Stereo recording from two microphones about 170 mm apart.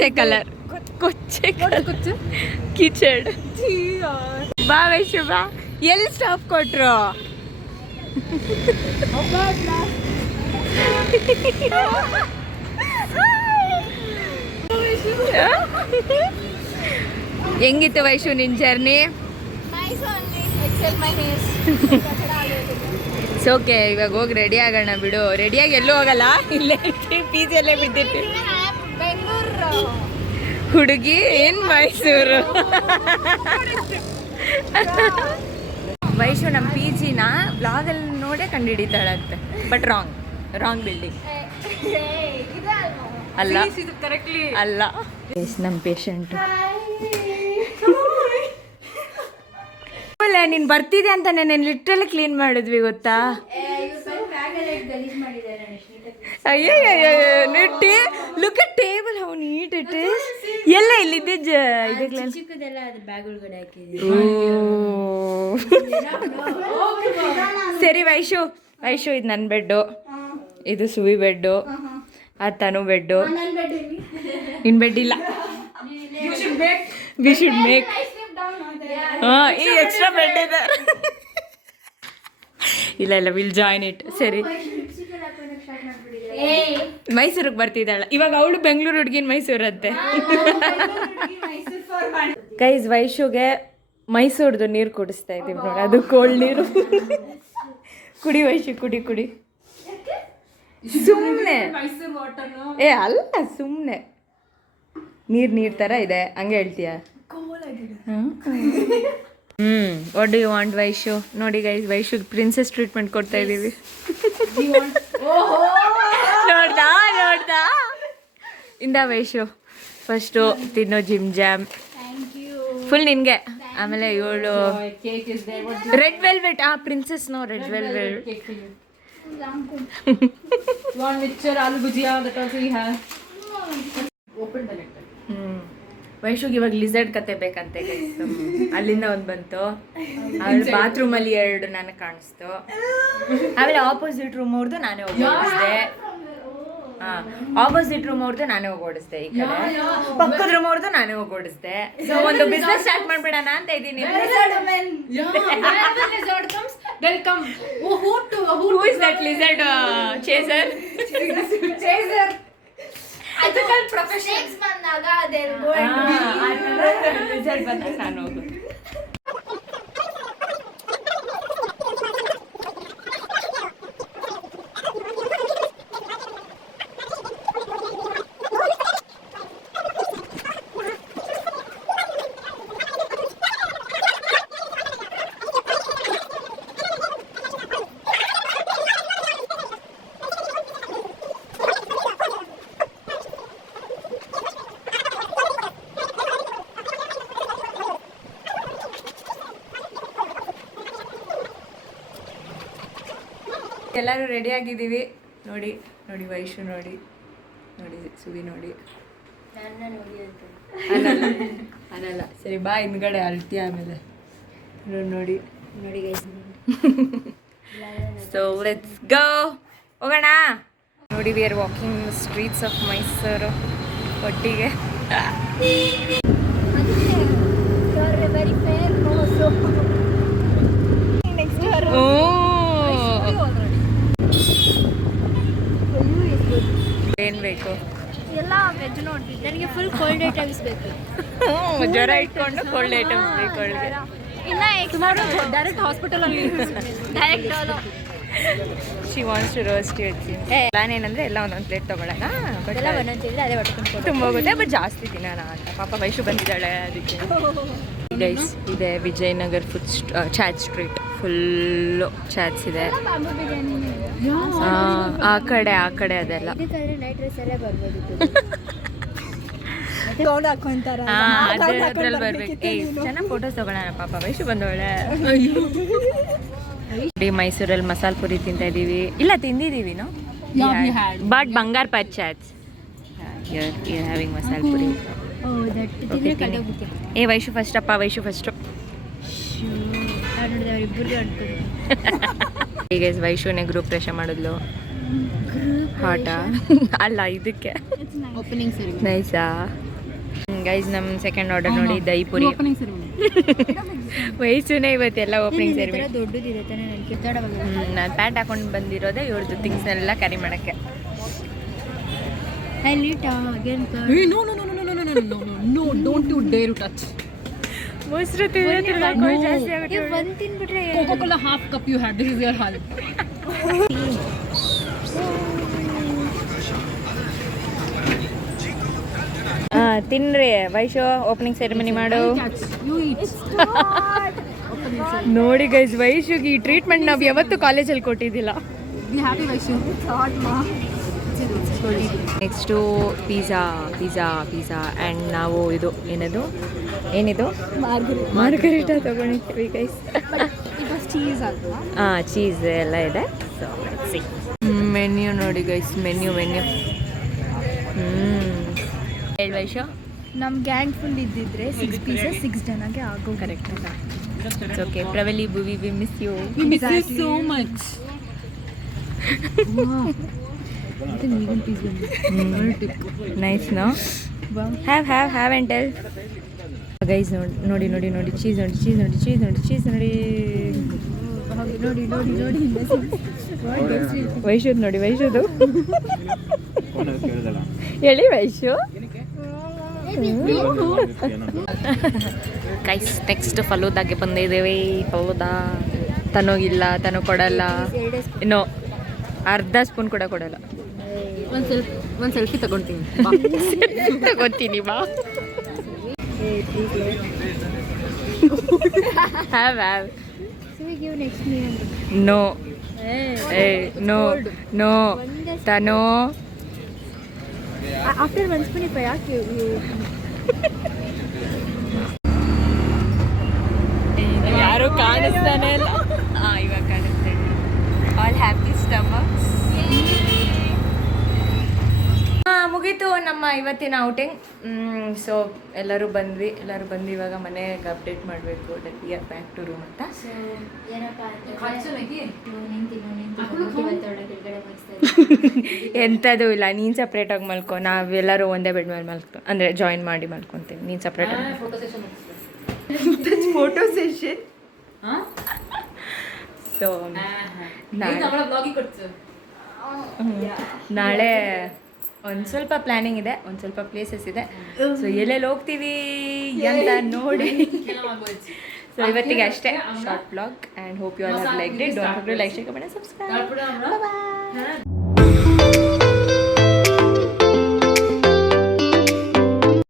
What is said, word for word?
కొత్త కలర్ కొచ్చే కిచెడ్ బా ವೈಶು ಬಾ ಎಲ್ಲಿ ಸ್ಟಾಪ್ ಕೊಟ್ರು ಹೆಂಗಿತ್ತು ವೈಶು ನಿನ್ ಜರ್ನಿ ಓಕೆ ಇವಾಗ ಹೋಗಿ ರೆಡಿ ಆಗೋಣ ಬಿಡು ರೆಡಿಯಾಗಿ ಎಲ್ಲೂ ಹೋಗಲ್ಲ ಇಲ್ಲೇ ಪಿ ಜಿ ಅಲ್ಲೇ ಬಿದ್ದಿಟ್ಟು ಹುಡುಗಿ ಏನ್ ಮೈಸೂರು ವೈಶು ನಮ್ಮ ಪಿ ಜಿನ ಬ್ಲಾಗಲ್ಲಿ ನೋಡೇ ಕಂಡುಹಿಡಿತಾಳಂತೆ ಬಟ್ ರಾಂಗ್ ರಾಂಗ್ ಬಿಲ್ಡಿಂಗ್ ಅಲ್ಲ ಅಲ್ಲ ನಮ್ಮ ಪೇಷಂಟ್ ನೀನ್ ಬರ್ತಿದೆ ಅಂತ ನಾನು ಲಿಟ್ರಲಿ ಕ್ಲೀನ್ ಮಾಡಿದ್ವಿ ಗೊತ್ತಾ ಅಯ್ಯೋ ನೆಟ್ಟಿ look at table how neat it is ಎಲ್ಲ ಇಲ್ಲಿದ್ದೆ ಚಿಕ್ಕದೆಲ್ಲ ಅದು ಬ್ಯಾಗ್ ಒಳಗಡೆ ಹಾಕಿದ್ವಿ ಸರಿ ವೈಶು ವೈಶು ಇದು ನನ್ನ ಬೆಡ್ಡು ಇದು ಸುವಿ ಬೆಡ್ಡು ಅದು ತನು ಬೆಡ್ಡು ನಿನ್ನ ಬೆಡ್ ಇಲ್ಲ ವಿ ಶುಡ್ ಮೇಕ್ ಹಾಂ ಈ ಎಕ್ಸ್ಟ್ರಾ ಬೆಡ್ ಇದೆ ಇಲ್ಲ ಇಲ್ಲ ವಿಲ್ ಜಾಯಿನ್ ಇಟ್ ಸರಿ ಮೈಸೂರಿಗೆ ಬರ್ತಿದ್ದಾಳೆ ಇವಾಗ ಅವಳು ಬೆಂಗಳೂರು ಹುಡುಗಿನ ಮೈಸೂರಂತೆ ಗೈಸ್ ವೈಶುಗೆ ಮೈಸೂರ್ದು ನೀರು ಕುಡಿಸ್ತಾ ಇದ್ದೀವಿ ನೋಡಿ ಅದು ಕೋಲ್ಡ್ ನೀರು ಕುಡಿ ವೈಶು ಕುಡಿ ಕುಡಿ ಸುಮ್ಮನೆ ಏ ಅಲ್ಲ ಸುಮ್ಮನೆ ನೀರು ನೀರು ಥರ ಇದೆ ಹಂಗೆ ಹೇಳ್ತೀಯ ಹ್ಞೂ what do you want Vaishu ನೋಡಿ ಗೈಸ್ ವೈಶುಗೆ ಪ್ರಿನ್ಸೆಸ್ ಟ್ರೀಟ್ಮೆಂಟ್ ಕೊಡ್ತಾ ಇದ್ದೀವಿ ನೋಡ್ದಾ ನೋಡ್ದಾ ಇಂದ ವೈಶು ಫಸ್ಟು ತಿನ್ನೋ ಜಿಮ್ ಜಾಮ್ ಫುಲ್ ನಿನಗೆ ಆಮೇಲೆ ಇವಳು ರೆಡ್ ವೆಲ್ವೆಟ್ ಆ ಪ್ರಿನ್ಸೆಸ್ ನೋ ರೆಡ್ ವೆಲ್ವೆಟ್ ವೈಶುಗೆ ಇವಾಗ ಲಿಸರ್ಡ್ ಕತೆ ಬೇಕಂತೆ ಅಲ್ಲಿಂದ ಒಂದು ಬಂತು ಆಮೇಲೆ ಬಾತ್ರೂಮಲ್ಲಿ ಎರಡು ನನಗೆ ಕಾಣಿಸ್ತು ಆಮೇಲೆ ಆಪೋಸಿಟ್ ರೂಮ್ ಅವ್ರದ್ದು ನಾನೇ ಹೋಗಿ ಓಡಿಸ್ದೆ ಹಾಂ ಆಪೋಸಿಟ್ ರೂಮ್ ಅವ್ರದ್ದು ನಾನೇ ಹೋಗಿ ಓಡಿಸ್ದೆ ಈ ಕಡೆ ಪಕ್ಕದ ರೂಮ್ ಅವ್ರದ್ದು ನಾನೇ ಹೋಗಿ ಓಡಿಸ್ದೆ ಸೊ ಒಂದು ಬಿಸ್ನೆಸ್ ಸ್ಟಾರ್ಟ್ ಮಾಡ್ಬಿಡೋಣ ಅಂತ ಇದ್ದೀನಿ ಚೇಸರ್ ಚೇಸರ್ ನಾನು ಎಲ್ಲರೂ ರೆಡಿ ಆಗಿದ್ದೀವಿ ನೋಡಿ ನೋಡಿ ವೈಶು ನೋಡಿ ನೋಡಿ ಸುವಿ ನೋಡಿ ಅನ್ನಲ್ಲ ಅನ್ನಲ್ಲ ಸರಿ ಬಾ ಹಿಂದ್ಗಡೆ ಅಳ್ತಿ ಆಮೇಲೆ ನೋಡಿ ನೋಡಿ ಸೊ ಲೆಟ್ಸ್ ಗೋ ಹೋಗೋಣ ನೋಡಿ we are walking streets of Mysuru ಒಟ್ಟಿಗೆ ಏನ್ ಬೇಕು ಎಲ್ಲ ವೆಜ್ ನೋಡಿ ನನಗೆ ಫುಲ್ ಕೋಲ್ಡ್ ಐಟಮ್ಸ್ ಬೇಕು ಜ್ವರ ಇಟ್ಕೊಂಡು ಕೋಲ್ಡ್ ಐಟಮ್ಸ್ ಬೇಕು Tomorrow direct hospital only. Direct dolo. She wants to roast it. Plan ಏನಂದ್ರೆ ಎಲ್ಲ ಒಂದೊಂದು ಪ್ಲೇಟ್ ತಗೊಳ್ಳೋಣ. ಬಟ್ ಎಲ್ಲ ಒಂದೊಂದು ತಿಂದ್ರೆ ಅದೇ ಹೊಟ್ಟೆ ತುಂಬ ತುಂಬ ಹೋಗುತ್ತೆ. ಬಟ್ ಜಾಸ್ತಿ ತಿನ್ನೋಣ ಅಂತ. ಪಾಪ ವೈಶು ಬಂದಿದ್ದಾಳೆ ಅದಕ್ಕೆ. ಗೈಸ್ ಇದೆ Vijayanagar food chat street. Full chaats ಇದೆ. ಆ ಕಡೆ ಆ ಕಡೆ ಅದೆಲ್ಲ ನೈಟ್ ಡ್ರೆಸ್ ಎಲ್ಲ ಬರ್ಬೋದು. ಅದ್ರಲ್ಲಿ ಬರ್ಬೇಕು. ಚೆನ್ನಾಗಿ ಫೋಟೋಸ್ ತಗೊಳ್ಳೋಣ. ಪಾಪ ವೈಶು ಬಂದವಳೆ. ಮೈಸೂರಲ್ಲಿ ಮಸಾಲೆ ಪುರಿ ತಿಂತಾ ಇದೀವಿ. ಇಲ್ಲ ತಿಂದಿದ್ದೀವಿ ನಾವು. ಬಟ್ ಬಂಗಾರ ಪಟ್ ಚಾಟ್ಸ್. ಹ್ಯಾವಿಂಗ್ ಮಸಾಲೆ ಪುರಿ. ಏ ವೈಶು ಫಸ್ಟ್ ಅಪ್ಪ. ವೈಶು ಫಸ್ಟು. ಈಗ ವೈಶುನೇ ಗ್ರೂಪ್ ಪ್ರೆಷರ್ ಮಾಡಿದ್ಲು. ಹಾಟ ಅಲ್ಲ ಇದಕ್ಕೆ ಓಪನಿಂಗ್ ಸೆರೆಮನಿ. ನೈಸಾ ಗೈಸ್. ನಮ್ಮ ಸೆಕೆಂಡ್ ಆರ್ಡರ್ ನೋಡಿ ದಹಿ ಪುರಿ. ವಯಸ್ಸುನೇ ಇವತ್ತೆಲ್ಲ ಓಪನಿಂಗ್ ಸೆರೆಮನಿ. ದೊಡ್ಡದಿದೆ ತಾನೆ. ನಾನು ಪ್ಯಾಂಟ್ ಹಾಕೊಂಡು ಬಂದಿರೋದೇ ಇವ್ರದ್ದು ಥಿಂಗ್ಸ್ನೆಲ್ಲ ಕ್ಯಾರಿ ಮಾಡೋಕ್ಕೆ. ಮೊಸರು ತಿಂದ್ಬಿಟ್ರೆ half cup you had. This is your ಹಾಲ್. ತಿನ್ರಿ ವೈಶು. ಓಪನಿಂಗ್ ಸೆರೆಮನಿ ಮಾಡು. ನೋಡಿ ಗೈಸ್, ವೈಶುಗೆ ಈ ಟ್ರೀಟ್ಮೆಂಟ್ ನಾವು ಯಾವತ್ತೂ ಕಾಲೇಜಲ್ಲಿ ಕೊಟ್ಟಿದ್ದಿಲ್ಲ. Next pizza pizza pizza and ನಾವು ಇದು ಏನದು ಏನಿದು ಮಾರ್ಗರಿಟಾ ತೊಗೊಂಡಿರ್ತೀವಿ ಗೈಸ್. ಹಾಂ ಚೀಸ್ ಎಲ್ಲ ಇದೆ. ಸೊ ಮೆನ್ಯೂ ನೋಡಿ ಗೈಸ್. ಮೆನ್ಯೂ ಮೆನ್ಯೂ ಹ್ಞೂ ಹೇಳಿ ವೈಶು. ನಮ್ಮ ಗ್ಯಾಂಗ್ ಫುಲ್ ಇದ್ದಿದ್ರೆ ಸಿಕ್ಸ್ ಪೀಸಸ್ ಸಿಕ್ಸ್ ಜನಕ್ಕೆ ಆಗೋ. ಕರೆಕ್ಟ್ ಅಲ್ಲ. It's okay. Pravali Bhuvi V miss you. V miss you so much. Nice no. Have have have and tell guys. ನೋಡಿ ನೋಡಿ ನೋಡಿ ಚೀಸ್ ನೋಡಿ ಚೀಸ್ ನೋಡಿ ಚೀಸ್ ನೋಡಿ ಚೀಸ್ ನೋಡಿ ನೋಡಿ ನೋಡಿ ನೋಡಿ ವೈಶುದ್ ನೋಡಿ ವೈಶುದು ಹೇಳಿ ವೈಶು. ಗೈಸ್ ನೆಕ್ಸ್ಟ್ ಫಲೂದಾಗೆ ಬಂದಿದ್ದೇವೆ. ಫಲೂದಾ ತನೋಗಿಲ್ಲ, ತನೋ ಕೊಡಲ್ಲ. ಇನ್ನು ಅರ್ಧ ಸ್ಪೂನ್ ಕೂಡ ಕೊಡಲ್ಲ. ಒಂದು ಸ್ವಲ್ಪ ಒಂದು ಸೆಲ್ಫಿ ತಗೊತೀನಿ ತಗೊತೀನಿ ಬಾ. ಹ್ಯಾವ್ ಹ್ಯಾವ್ ನೋ ಏ no no ತನೋ. After one spoon if I ask you, you ಯಾರು ಕಾಣಿಸ್ತಾನೆ ಇಲ್ಲ. ಹಾಂ ಇವಾಗ ಕಾಣಿಸ್ತಾನೆ. All happy ಸ್ಟಮಕ್ಸ್. ಹಾಂ ಮುಗೀತು ನಮ್ಮ ಇವತ್ತಿನ ಔಟಿಂಗ್. ಸೊ ಎಲ್ಲರೂ ಬಂದ್ವಿ. ಎಲ್ಲರೂ ಬಂದು ಇವಾಗ ಮನೆಗೆ ಅಪ್ಡೇಟ್ ಮಾಡಬೇಕು. That we are back to room ಅಂತ. ಸೊ ಏನಪ್ಪ ಎಂಥದ್ದು ಇಲ್ಲ. ನೀನು ಸಪ್ರೇಟಾಗಿ ಮಲ್ಕೊ. ನಾವೆಲ್ಲರೂ ಒಂದೇ ಬೆಡ್ ಮೇಲೆ ಮಲ್ಕೊ ಅಂದರೆ ಜಾಯಿನ್ ಮಾಡಿ ಮಲ್ಕೊತೀವಿ. ನೀನು ಸಪ್ರೇಟಾಗಿ ಫೋಟೋ ಸೆಷನ್. ಸೊ ನಾಳೆ ಒಂದು ಸ್ವಲ್ಪ ಪ್ಲ್ಯಾನಿಂಗ್ ಇದೆ. ಒಂದು ಸ್ವಲ್ಪ ಪ್ಲೇಸಸ್ ಇದೆ. ಸೊ ಎಲ್ಲೆಲ್ಲಿ ಹೋಗ್ತೀವಿ ಅಂತ ನೋಡಿ. ಸೊ ಇವತ್ತಿಗೆ ಅಷ್ಟೇ short blog. And hope you all have liked it. Don't forget to like, share, comment and subscribe. Bye.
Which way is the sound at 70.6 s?
25° left (ahead or behind).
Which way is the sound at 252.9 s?
30° left (ahead or behind).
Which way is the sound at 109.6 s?
10° left (ahead or behind).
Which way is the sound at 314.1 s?
90° left.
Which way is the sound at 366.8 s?
15° left (ahead or behind).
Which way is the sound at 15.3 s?
20° left (ahead or behind).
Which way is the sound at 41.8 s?
20° right (ahead or behind).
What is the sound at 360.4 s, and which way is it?
Speech, 20° left (ahead or behind).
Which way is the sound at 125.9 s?
20° left (ahead or behind).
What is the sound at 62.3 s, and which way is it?
A woman's voice, 85° left.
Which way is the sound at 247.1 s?
5° right (ahead or behind).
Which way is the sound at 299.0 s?
15° left (ahead or behind).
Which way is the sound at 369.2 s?
15° left (ahead or behind).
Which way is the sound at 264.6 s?
25° left (ahead or behind).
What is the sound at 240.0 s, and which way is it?
A woman's voice, 40° left (ahead or behind).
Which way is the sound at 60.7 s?
5° left (ahead or behind).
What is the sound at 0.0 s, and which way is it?
A woman's voice, centre (ahead or behind).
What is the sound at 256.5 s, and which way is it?
Speech, 10° left (ahead or behind).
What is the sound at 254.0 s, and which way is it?
Speech, centre (ahead or behind).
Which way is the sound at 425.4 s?
30° left (ahead or behind).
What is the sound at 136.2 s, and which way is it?
A woman's voice, 10° left (ahead or behind).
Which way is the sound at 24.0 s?
25° left (ahead or behind).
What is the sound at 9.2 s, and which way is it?
Speech, 90° left.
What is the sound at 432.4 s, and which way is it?
A woman's voice, 5° left (ahead or behind).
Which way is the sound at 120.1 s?
15° left (ahead or behind).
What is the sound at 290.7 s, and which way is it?
Speech, 90° left.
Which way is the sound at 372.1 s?
70° left (ahead or behind).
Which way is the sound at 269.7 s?
15° left (ahead or behind).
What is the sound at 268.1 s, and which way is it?
Speech, 20° left (ahead or behind).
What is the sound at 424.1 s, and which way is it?
Vehicle, 35° left (ahead or behind).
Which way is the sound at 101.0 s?
Centre (ahead or behind).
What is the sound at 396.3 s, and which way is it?
Speech, 15° left (ahead or behind).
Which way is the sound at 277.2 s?
Centre (ahead or behind).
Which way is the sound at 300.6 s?
Centre (ahead or behind).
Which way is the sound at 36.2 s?
15° left (ahead or behind).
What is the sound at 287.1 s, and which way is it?
Speech, centre (ahead or behind).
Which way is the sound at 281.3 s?
5° left (ahead or behind).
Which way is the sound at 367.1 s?
35° left (ahead or behind).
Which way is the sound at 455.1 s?
90° left.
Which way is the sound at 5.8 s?
25° left (ahead or behind).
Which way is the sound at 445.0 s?
15° left (ahead or behind).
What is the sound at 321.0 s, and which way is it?
Speech, 80° left.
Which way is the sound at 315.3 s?
80° left.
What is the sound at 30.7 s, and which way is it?
Speech, 20° left (ahead or behind).